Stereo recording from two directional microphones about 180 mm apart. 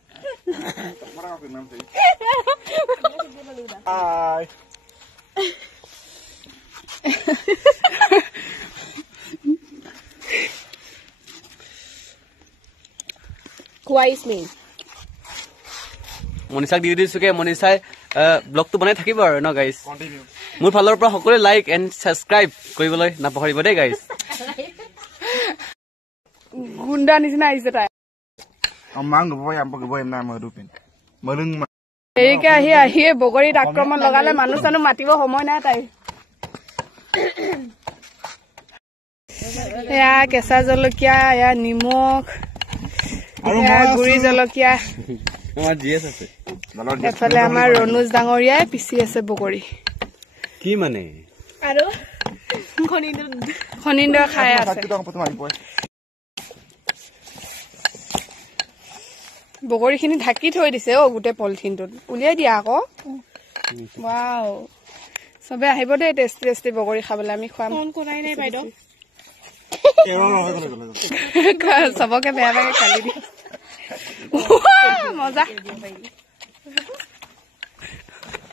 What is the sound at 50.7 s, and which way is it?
Speech, 45° right (ahead or behind).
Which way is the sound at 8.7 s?
30° left (ahead or behind).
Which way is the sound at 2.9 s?
20° right (ahead or behind).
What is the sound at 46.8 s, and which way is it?
Speech, 5° right (ahead or behind).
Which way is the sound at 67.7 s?
55° right (ahead or behind).